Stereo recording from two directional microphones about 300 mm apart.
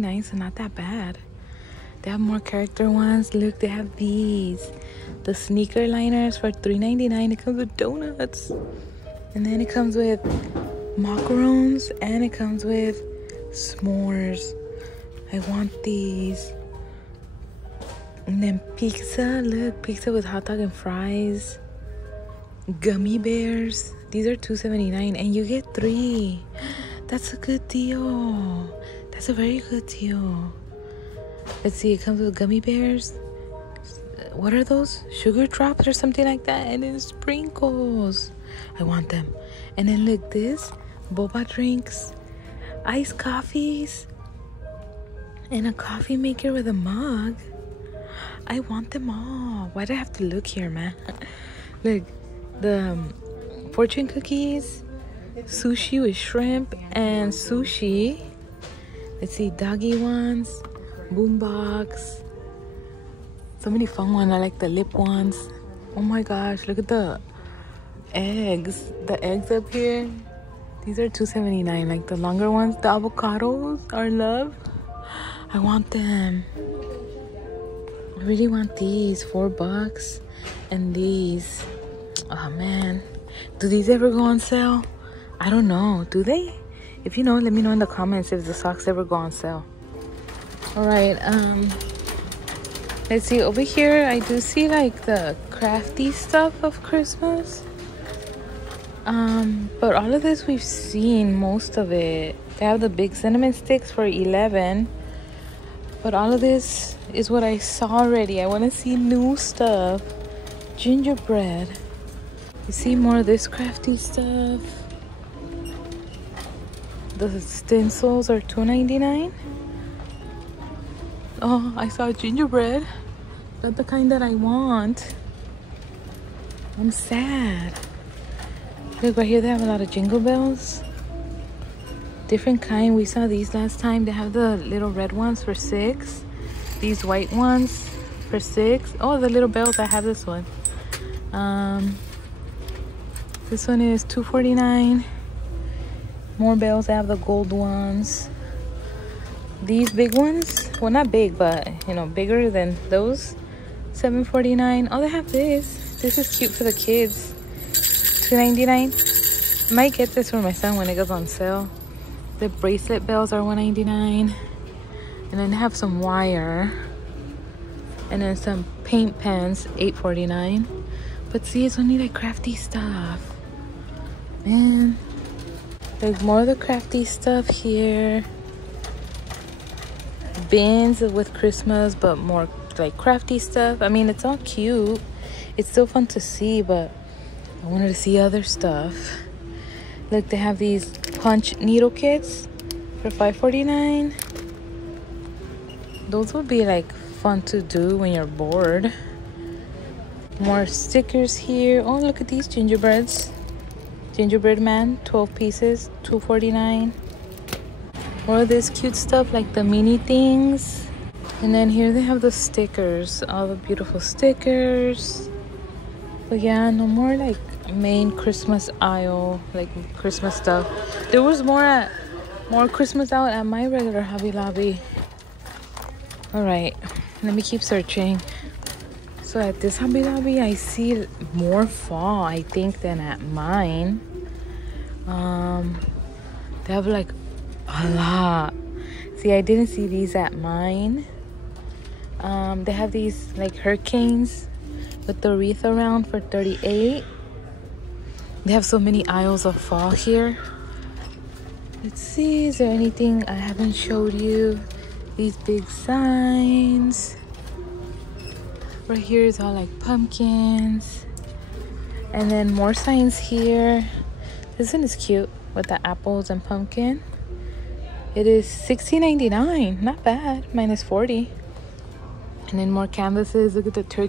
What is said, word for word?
Nice and not that bad. They have more character ones. Look, they have these. The sneaker liners for three ninety-nine. It comes with donuts. And then it comes with macarons. And it comes with s'mores. I want these. And then pizza. Look, pizza with hot dog and fries. Gummy bears. These are two seventy-nine. And you get three. That's a good deal. That's a very good deal. Let's see, it comes with gummy bears. What are those? Sugar drops or something like that. And then sprinkles. I want them. And then look, this. Boba drinks. Iced coffees. And a coffee maker with a mug. I want them all. Why do I have to look here, man? Look, the um, fortune cookies. Sushi with shrimp and sushi. Let's see, doggy ones. Boombox. So many fun ones. I like the lip ones. Oh my gosh, look at the eggs. The eggs up here. These are two seventy-nine. Like the longer ones. The avocados are love. I want them. I really want these. Four bucks. And these. Oh man. Do these ever go on sale? I don't know. Do they? If you know, let me know in the comments if the socks ever go on sale. Alright, um, let's see, over here, I do see, like, the crafty stuff of Christmas. Um, but all of this we've seen, most of it. They have the big cinnamon sticks for eleven. But all of this is what I saw already. I want to see new stuff. Gingerbread. You see more of this crafty stuff. The stencils are two ninety-nine. Oh, I saw gingerbread. Not the kind that I want. I'm sad. Look, right here they have a lot of jingle bells. Different kind. We saw these last time. They have the little red ones for six. These white ones for six. Oh, the little bells. I have this one. Um, this one is two forty-nine. More bells. I have the gold ones. These big ones, well, not big, but you know, bigger than those, seven forty-nine. Oh, they have this. This is cute for the kids. two ninety-nine. Might get this for my son when it goes on sale. The bracelet bells are one ninety-nine. And then they have some wire. And then some paint pens, eight forty-nine. But see, it's only like crafty stuff. Man, there's more of the crafty stuff here. Bins with Christmas, but more like crafty stuff. I mean, it's all cute. It's still fun to see, but I wanted to see other stuff. Look, they have these punch needle kits for five forty-nine. Those would be like fun to do when you're bored. More stickers here. Oh, look at these gingerbreads. Gingerbread man, twelve pieces, two forty-nine. More of this cute stuff like the mini things. And then here they have the stickers, all the beautiful stickers. But yeah, no more like main Christmas aisle, like Christmas stuff. There was more at more Christmas out at my regular Hobby Lobby. All right, let me keep searching. So at this Hobby Lobby, I see more fall, I think, than at mine. Um, they have like a lot. See, I didn't see these at mine. Um, they have these like hurricanes with the wreath around for thirty-eight. They have so many aisles of fall here. Let's see, is there anything I haven't showed you? These big signs. Right here is all like pumpkins. And then more signs here. This one is cute with the apples and pumpkin. It is sixteen ninety-nine. Not bad. Minus forty. And then more canvases. Look at the turkey.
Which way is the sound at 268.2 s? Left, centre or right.
Centre.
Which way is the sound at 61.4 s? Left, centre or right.
Centre.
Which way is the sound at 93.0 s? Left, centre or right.
Centre.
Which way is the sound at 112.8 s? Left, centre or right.
Centre.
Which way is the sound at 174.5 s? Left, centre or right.
Centre.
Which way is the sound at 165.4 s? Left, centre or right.
Centre.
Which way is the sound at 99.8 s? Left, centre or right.
Centre.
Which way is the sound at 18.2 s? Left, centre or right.
Centre.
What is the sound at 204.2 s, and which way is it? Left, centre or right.
Speech, centre.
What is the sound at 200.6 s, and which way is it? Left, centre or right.
Speech, centre.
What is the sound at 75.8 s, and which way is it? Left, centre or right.
A woman's voice, centre.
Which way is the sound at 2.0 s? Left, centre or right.
Centre.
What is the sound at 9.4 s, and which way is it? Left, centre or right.
Speech, centre.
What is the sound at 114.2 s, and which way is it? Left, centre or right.
Music, centre.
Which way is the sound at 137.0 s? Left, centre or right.
Centre.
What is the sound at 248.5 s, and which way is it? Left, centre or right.
A woman's voice, centre.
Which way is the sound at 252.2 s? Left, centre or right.
Centre.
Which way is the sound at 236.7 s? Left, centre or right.
Centre.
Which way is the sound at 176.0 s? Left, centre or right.
Centre.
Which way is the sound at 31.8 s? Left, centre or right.
Centre.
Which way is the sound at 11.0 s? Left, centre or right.
Centre.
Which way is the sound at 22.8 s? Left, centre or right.
Centre.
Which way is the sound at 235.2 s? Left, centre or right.
Centre.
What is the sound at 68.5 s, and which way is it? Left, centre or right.
A woman's voice, centre.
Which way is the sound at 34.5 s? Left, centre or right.
Centre.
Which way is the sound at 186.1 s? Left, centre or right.
Centre.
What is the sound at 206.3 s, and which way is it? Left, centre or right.
Speech, centre.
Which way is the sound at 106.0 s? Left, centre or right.
Centre.